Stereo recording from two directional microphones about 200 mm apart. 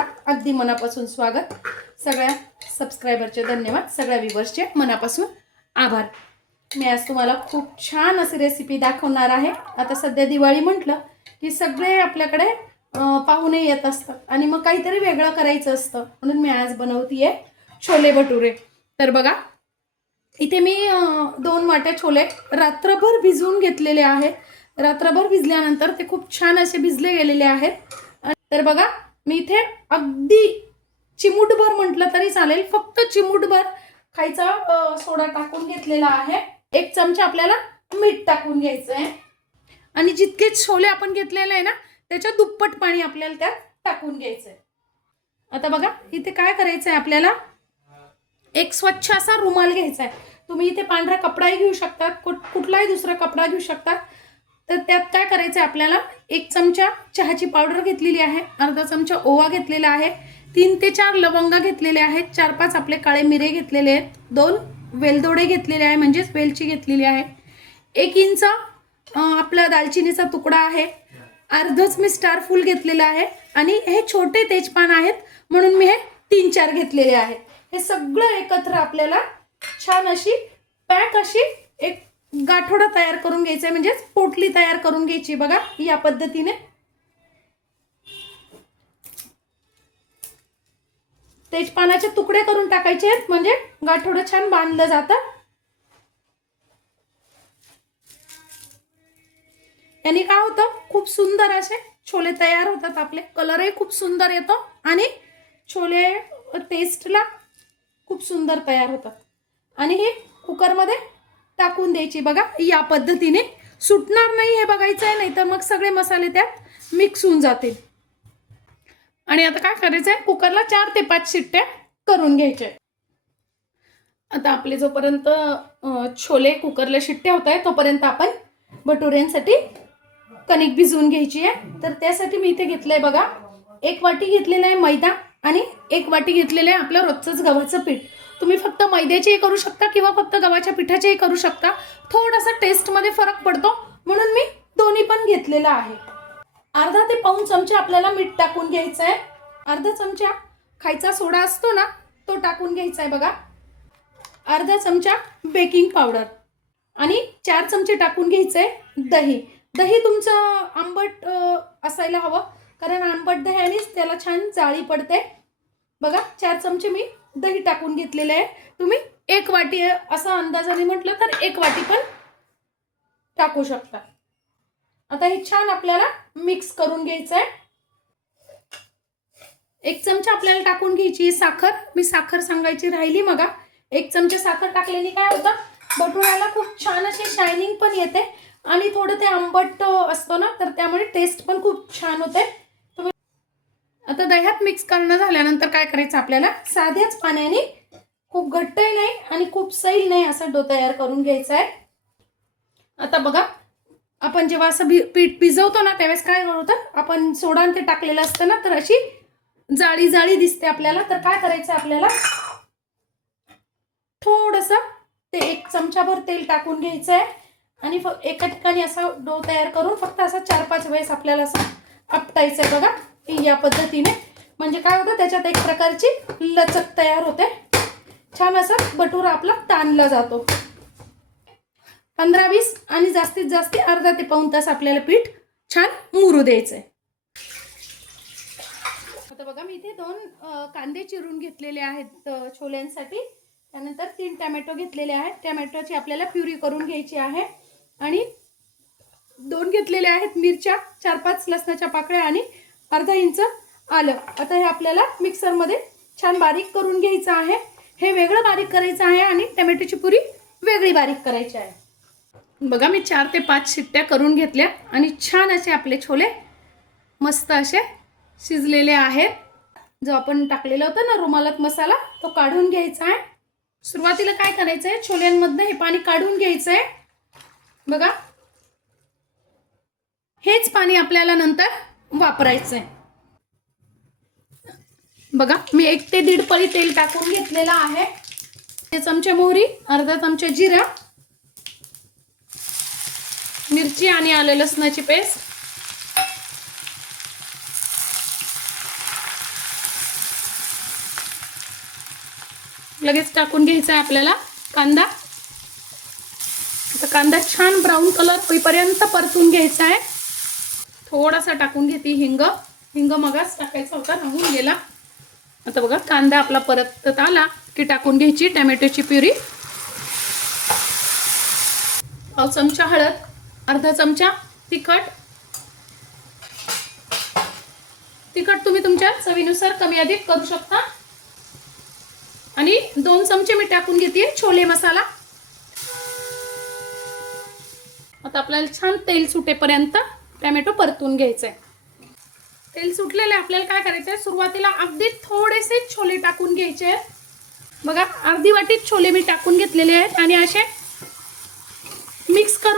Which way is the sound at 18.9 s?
55° left (ahead or behind).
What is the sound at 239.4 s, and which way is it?
A woman's voice, 40° left (ahead or behind).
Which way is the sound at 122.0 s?
35° left (ahead or behind).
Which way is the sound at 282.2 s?
60° left (ahead or behind).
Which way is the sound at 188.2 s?
35° left (ahead or behind).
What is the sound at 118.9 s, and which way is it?
A woman's voice, 55° left (ahead or behind).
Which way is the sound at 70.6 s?
50° left (ahead or behind).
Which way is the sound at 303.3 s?
30° left (ahead or behind).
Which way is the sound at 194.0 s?
45° left (ahead or behind).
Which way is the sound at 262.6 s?
55° left (ahead or behind).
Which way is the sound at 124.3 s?
50° left (ahead or behind).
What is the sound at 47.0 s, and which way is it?
Speech, 50° left (ahead or behind).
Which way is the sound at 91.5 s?
35° left (ahead or behind).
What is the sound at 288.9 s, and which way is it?
Speech, 35° left (ahead or behind).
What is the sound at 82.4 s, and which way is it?
A woman's voice, 55° left (ahead or behind).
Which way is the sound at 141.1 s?
50° left (ahead or behind).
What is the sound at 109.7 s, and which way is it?
A woman's voice, 30° left (ahead or behind).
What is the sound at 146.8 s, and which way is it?
A woman's voice, 30° left (ahead or behind).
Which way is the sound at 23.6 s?
50° left (ahead or behind).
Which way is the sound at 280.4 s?
55° left (ahead or behind).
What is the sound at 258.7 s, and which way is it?
A woman's voice, 50° left (ahead or behind).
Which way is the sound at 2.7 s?
40° left (ahead or behind).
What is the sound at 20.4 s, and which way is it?
Speech, 50° left (ahead or behind).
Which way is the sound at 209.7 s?
55° left (ahead or behind).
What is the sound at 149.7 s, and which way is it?
A woman's voice, 35° left (ahead or behind).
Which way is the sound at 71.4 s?
50° left (ahead or behind).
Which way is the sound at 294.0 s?
55° left (ahead or behind).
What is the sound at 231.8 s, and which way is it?
A woman's voice, 40° left (ahead or behind).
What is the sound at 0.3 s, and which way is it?
A woman's voice, 40° left (ahead or behind).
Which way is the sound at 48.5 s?
55° left (ahead or behind).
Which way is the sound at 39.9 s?
50° left (ahead or behind).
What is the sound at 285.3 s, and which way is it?
Speech, 55° left (ahead or behind).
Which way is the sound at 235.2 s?
55° left (ahead or behind).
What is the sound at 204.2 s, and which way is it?
A woman's voice, 45° left (ahead or behind).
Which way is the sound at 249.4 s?
50° left (ahead or behind).